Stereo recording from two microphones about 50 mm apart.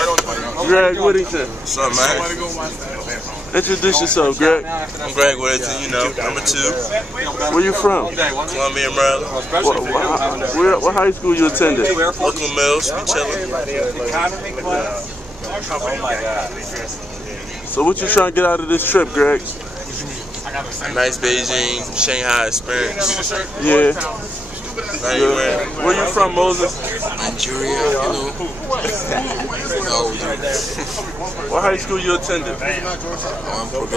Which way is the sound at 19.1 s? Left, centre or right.
Left.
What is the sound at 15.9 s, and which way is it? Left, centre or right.
Speech, centre.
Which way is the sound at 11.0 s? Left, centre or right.
Left.